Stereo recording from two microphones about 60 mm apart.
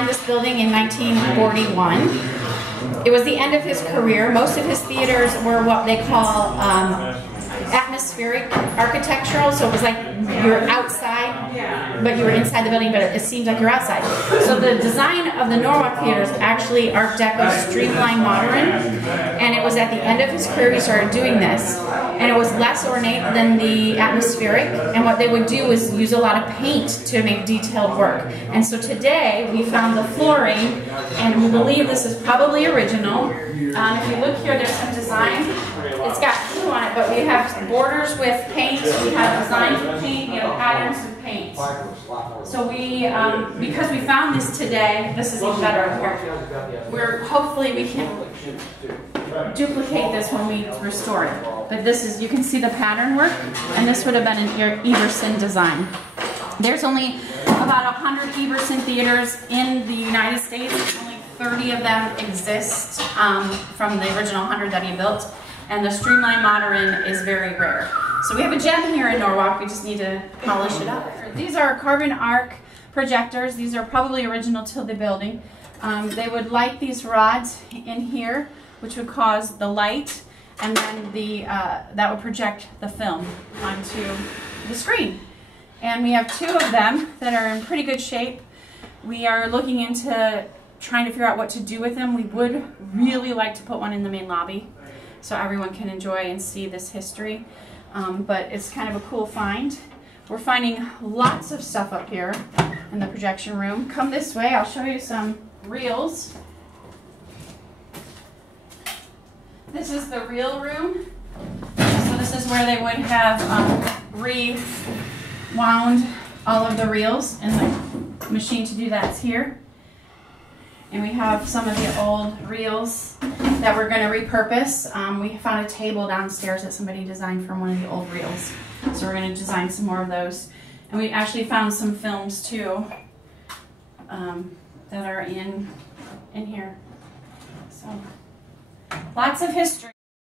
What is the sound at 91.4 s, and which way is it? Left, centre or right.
A woman's voice, right.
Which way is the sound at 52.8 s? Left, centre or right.
Right.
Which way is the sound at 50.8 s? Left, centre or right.
Right.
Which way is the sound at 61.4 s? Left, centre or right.
Centre.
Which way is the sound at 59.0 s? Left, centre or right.
Right.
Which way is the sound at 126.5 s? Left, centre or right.
Centre.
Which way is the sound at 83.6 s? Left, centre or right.
Centre.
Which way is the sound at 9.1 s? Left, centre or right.
Centre.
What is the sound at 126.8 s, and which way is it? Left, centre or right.
A woman's voice, right.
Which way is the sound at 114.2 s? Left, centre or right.
Centre.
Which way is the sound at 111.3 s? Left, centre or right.
Centre.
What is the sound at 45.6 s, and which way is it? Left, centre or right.
A woman's voice, centre.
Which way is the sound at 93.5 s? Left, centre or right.
Centre.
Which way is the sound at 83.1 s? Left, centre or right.
Left.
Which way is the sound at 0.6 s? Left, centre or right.
Centre.